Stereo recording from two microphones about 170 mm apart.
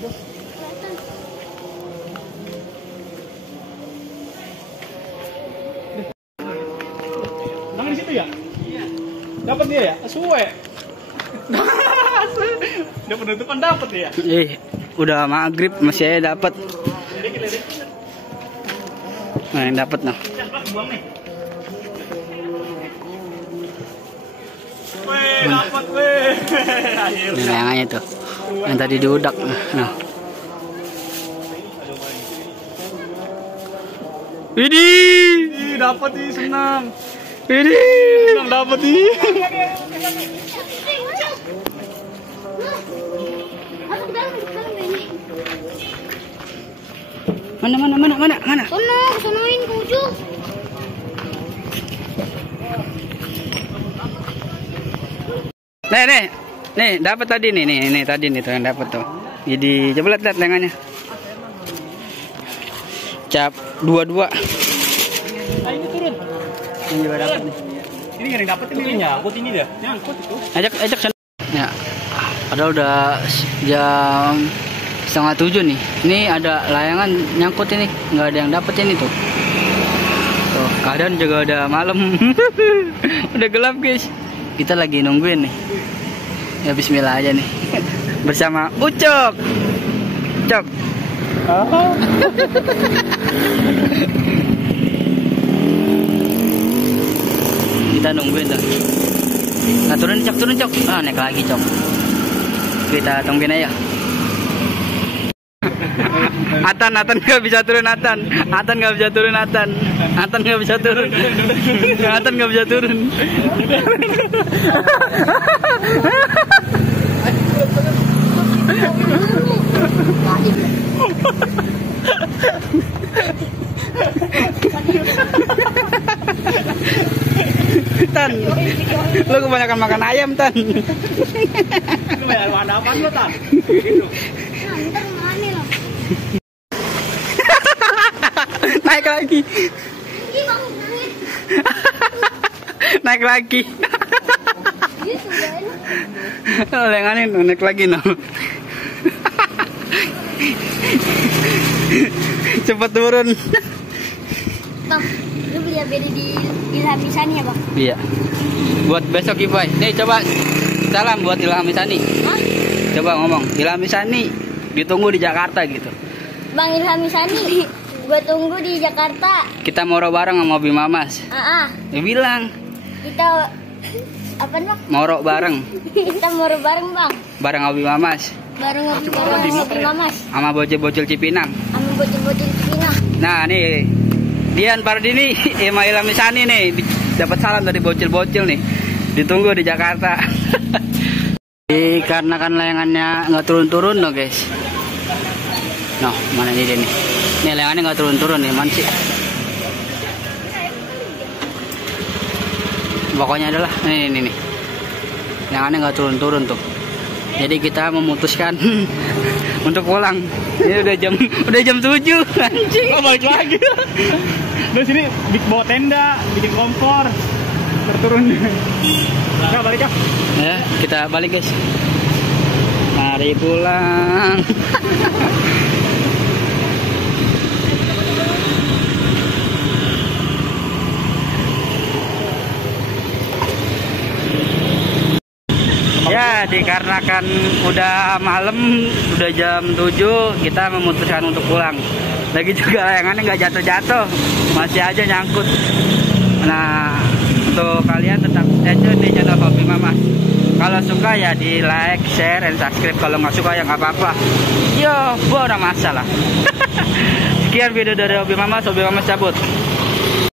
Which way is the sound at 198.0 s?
15° right (ahead or behind).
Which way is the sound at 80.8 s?
Centre (ahead or behind).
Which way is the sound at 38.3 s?
30° left (ahead or behind).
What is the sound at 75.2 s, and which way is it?
Speech, centre (ahead or behind).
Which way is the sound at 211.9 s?
5° left (ahead or behind).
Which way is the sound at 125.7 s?
15° left (ahead or behind).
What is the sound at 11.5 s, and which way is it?
Laughter, 25° right (ahead or behind).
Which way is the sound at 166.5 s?
30° left (ahead or behind).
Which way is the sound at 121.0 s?
35° left (ahead or behind).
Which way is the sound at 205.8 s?
20° right (ahead or behind).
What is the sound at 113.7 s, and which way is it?
Speech, 50° left (ahead or behind).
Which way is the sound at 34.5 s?
5° left (ahead or behind).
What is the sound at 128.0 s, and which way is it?
Speech, centre (ahead or behind).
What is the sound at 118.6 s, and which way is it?
Vehicle, 15° left (ahead or behind).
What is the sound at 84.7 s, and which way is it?
Speech, 15° left (ahead or behind).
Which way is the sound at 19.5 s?
10° left (ahead or behind).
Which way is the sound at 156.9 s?
45° left (ahead or behind).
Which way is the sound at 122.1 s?
30° left (ahead or behind).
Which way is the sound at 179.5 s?
35° left (ahead or behind).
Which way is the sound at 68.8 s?
35° left (ahead or behind).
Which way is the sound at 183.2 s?
5° left (ahead or behind).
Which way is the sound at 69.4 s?
50° left (ahead or behind).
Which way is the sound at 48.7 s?
50° left (ahead or behind).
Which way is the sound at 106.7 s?
10° left (ahead or behind).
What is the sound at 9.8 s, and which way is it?
Speech, 55° right (ahead or behind).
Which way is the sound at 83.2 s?
25° left (ahead or behind).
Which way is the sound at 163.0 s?
Centre (ahead or behind).